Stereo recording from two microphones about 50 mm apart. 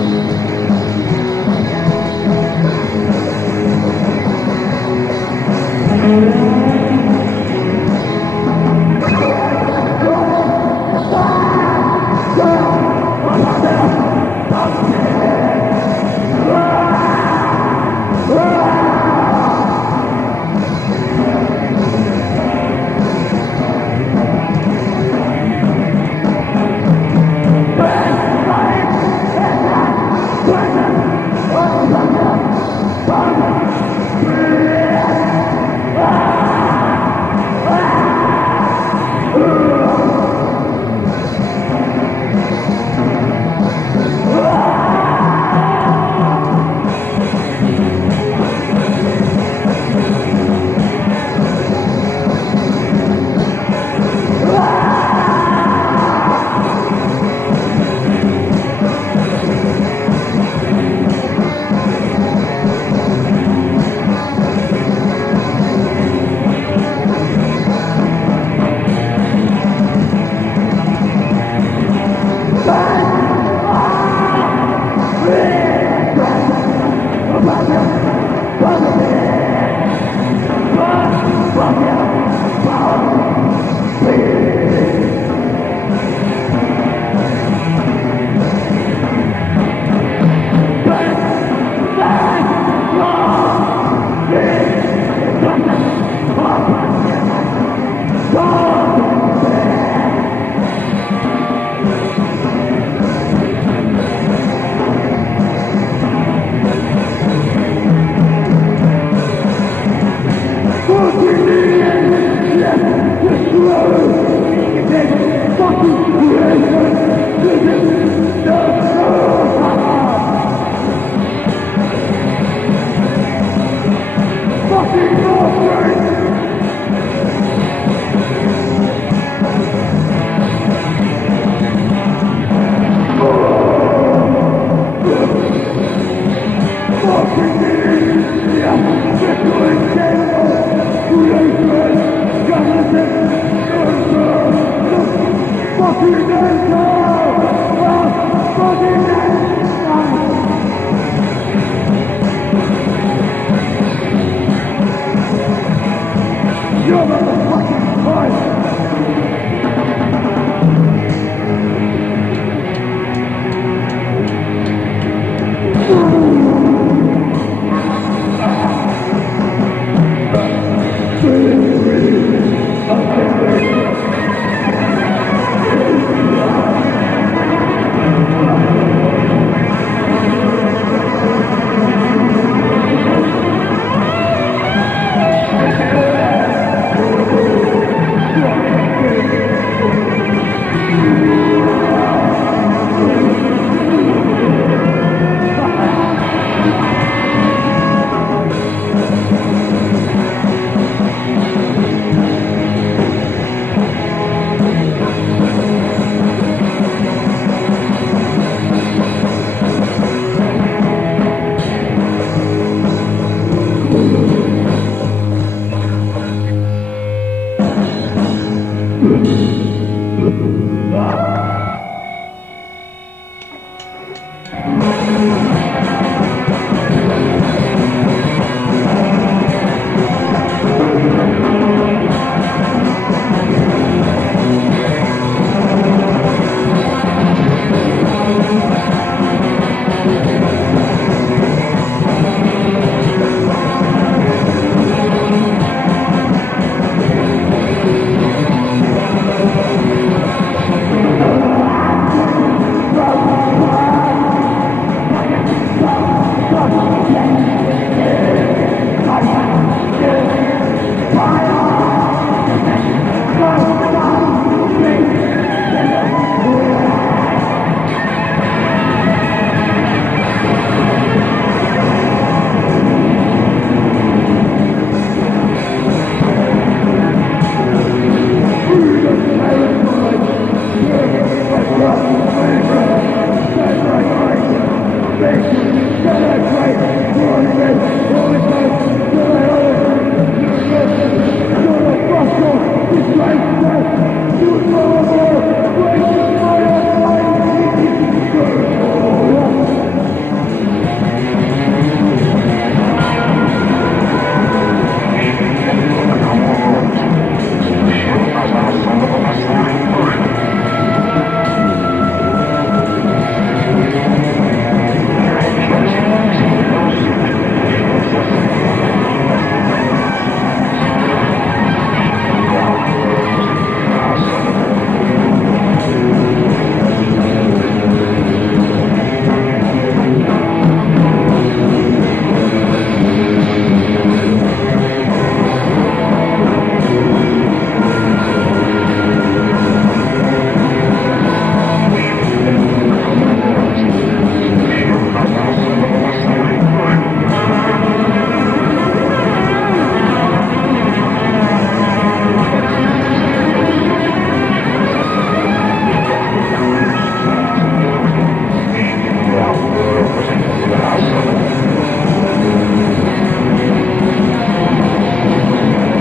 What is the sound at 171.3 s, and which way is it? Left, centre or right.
Music, left.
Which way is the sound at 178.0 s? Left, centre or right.
Left.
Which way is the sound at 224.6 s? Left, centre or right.
Left.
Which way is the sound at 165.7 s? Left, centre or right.
Left.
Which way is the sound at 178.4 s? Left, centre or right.
Left.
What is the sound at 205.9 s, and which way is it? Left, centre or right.
Music, left.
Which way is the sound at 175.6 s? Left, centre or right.
Left.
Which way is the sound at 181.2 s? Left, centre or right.
Left.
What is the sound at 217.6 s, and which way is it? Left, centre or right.
Music, left.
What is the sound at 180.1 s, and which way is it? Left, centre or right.
Music, left.